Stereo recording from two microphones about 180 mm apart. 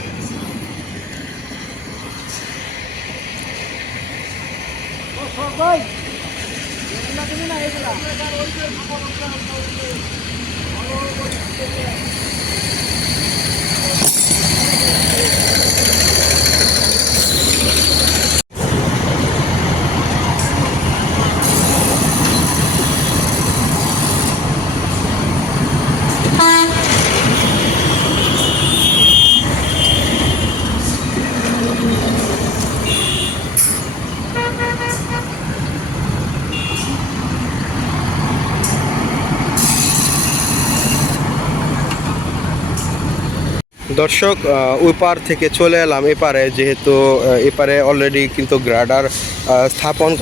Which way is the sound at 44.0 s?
5° right (ahead or behind).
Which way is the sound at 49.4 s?
Centre (ahead or behind).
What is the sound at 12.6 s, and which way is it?
Vehicle, 60° right (ahead or behind).